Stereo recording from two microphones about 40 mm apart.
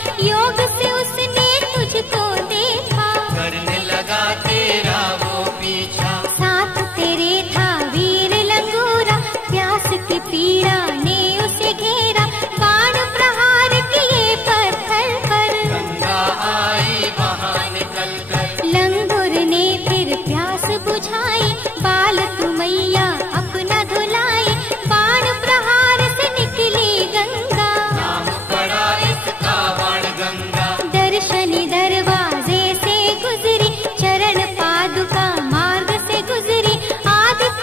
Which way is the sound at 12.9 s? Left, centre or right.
Right.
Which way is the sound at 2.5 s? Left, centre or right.
Right.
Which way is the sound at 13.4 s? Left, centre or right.
Right.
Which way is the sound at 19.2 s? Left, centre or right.
Right.